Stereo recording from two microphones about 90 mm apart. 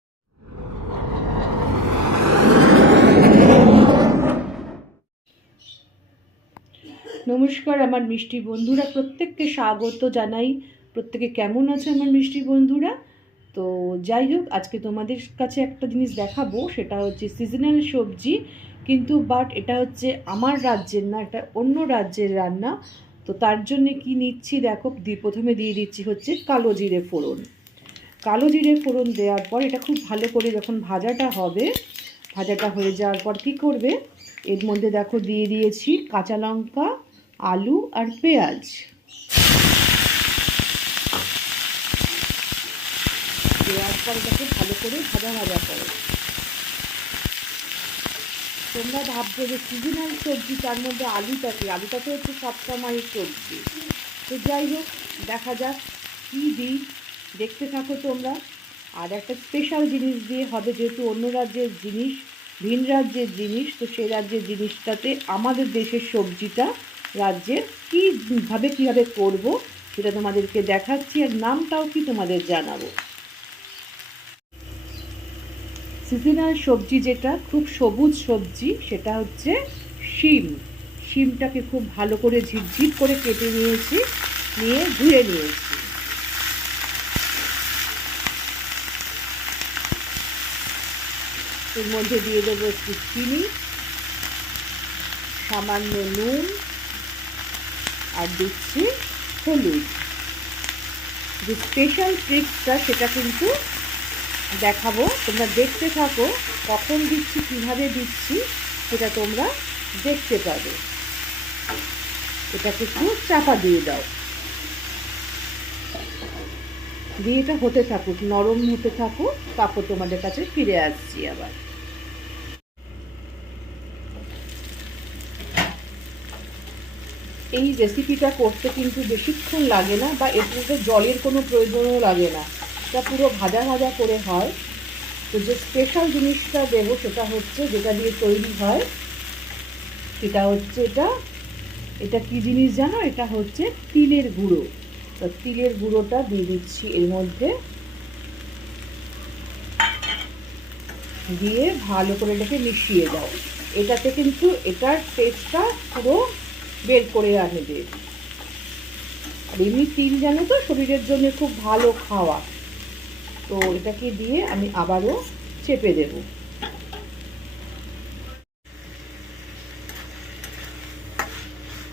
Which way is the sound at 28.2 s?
25° right (ahead or behind).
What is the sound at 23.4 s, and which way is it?
A woman's voice, 25° right (ahead or behind).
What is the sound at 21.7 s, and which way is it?
A woman's voice, 30° right (ahead or behind).